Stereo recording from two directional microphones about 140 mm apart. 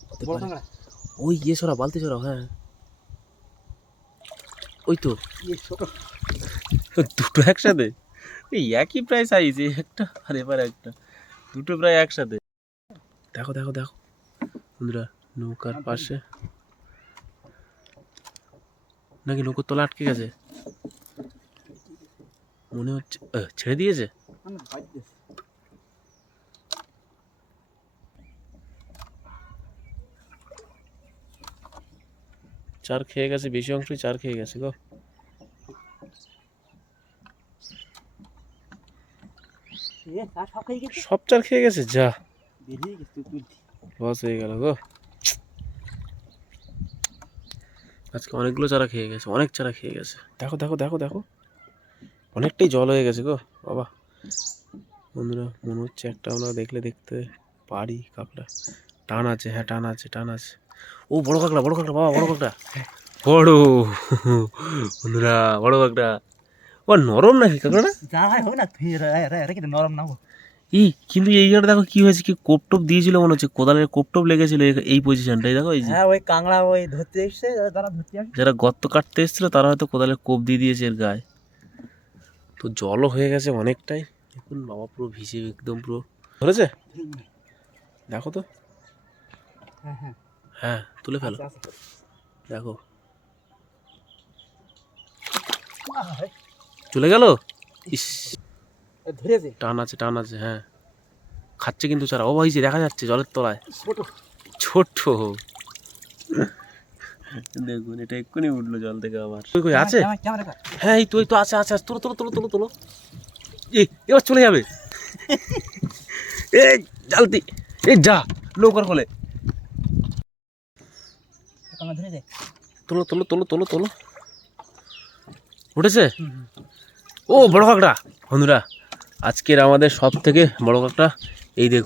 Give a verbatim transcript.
ওই ইয়ে সরা বালতি সরা, হ্যাঁ ওই তো দুটো একসাথে, এই একই প্রায় সাইজ, একটা আর এবার একটা, দুটো প্রায় একসাথে। দেখো দেখো দেখো বন্ধুরা, নৌকার পাশে নাকি নৌকোর তলা আটকে গেছে মনে হচ্ছে, ছেড়ে দিয়েছে। চার খেয়ে গেছে, বেশি অংশই চার খেয়ে গেছে গো। সব চার খেয়ে গেছে, যা লস হয়ে গেল গো। আজকে অনেকগুলো চারা খেয়ে গেছে, অনেক চারা খেয়ে গেছে। দেখো দেখো দেখো দেখো অনেকটাই জল হয়ে গেছে গো বাবা। বন্ধুরা মনে হচ্ছে একটা আমরা দেখলে দেখতে পারি কাঁকড়া, টান আছে, হ্যাঁ টান আছে, টান আছে। ও বড় কাঁকড়া, বড় কাঁকড়া বাবা, বড় কাঁকড়া, বড় বন্ধুরা, বড় কাঁকড়া। ও নরম নাকি কাঁকড়াটা? নরম না ই, কিন্তু এইখানে দেখো কি হয়েছে, কি কোপটোপ দিয়েছিল মনে হচ্ছে, কোদালের কোপটোপ লেগেছিল এই পজিশনটাই। দেখো এই যে ওই কাঁকড়া ওই ধরতে এসছে, যারা ধরতে আসছে, যারা গর্ত কাটতে এসেছিল তারা হয়তো কোদালের কোপ দিয়ে দিয়েছে এর গায়ে। তো জলও হয়ে গেছে অনেকটাই, দেখুন বাবা পুরো ভিজে একদম পুরো ধরেছে। দেখো তো, হ্যাঁ হ্যাঁ হ্যাঁ তুলে ফেলো, দেখো চলে গেল। ইস টান আছে, টান আছে, হ্যাঁ খাচ্ছে কিন্তু চারা। ও ভাই যে দেখা যাচ্ছে জলের তলায়, ছোট দেখুন, এটা এক্ষুনি উঠলো জল থেকে আবার। কই আছে? হ্যাঁ এই তো, এই তো আছে আছে, তোলো তোলো তোলো তোলো তোলো, এই এবার চলে যাবে। এই জালতি, এই যা নৌকার ফলে, তোলো তোলো তোলো তোলো তোলো, উঠেছে। ও বড় কাঁকড়া বন্ধুরা, আজকের আমাদের সব থেকে বড় কাঁকড়া এই দেখুন।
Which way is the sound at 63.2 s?
5° left (ahead or behind).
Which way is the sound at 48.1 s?
10° left (ahead or behind).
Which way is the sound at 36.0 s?
25° right (ahead or behind).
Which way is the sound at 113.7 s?
5° left (ahead or behind).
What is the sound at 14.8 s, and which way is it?
Speech, 5° left (ahead or behind).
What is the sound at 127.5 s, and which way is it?
Speech, 10° left (ahead or behind).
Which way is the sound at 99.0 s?
25° left (ahead or behind).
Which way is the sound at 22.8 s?
5° left (ahead or behind).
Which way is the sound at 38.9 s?
75° left (ahead or behind).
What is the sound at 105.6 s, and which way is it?
Drip, 10° right (ahead or behind).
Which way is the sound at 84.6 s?
15° right (ahead or behind).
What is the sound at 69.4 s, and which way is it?
Speech, 90° left.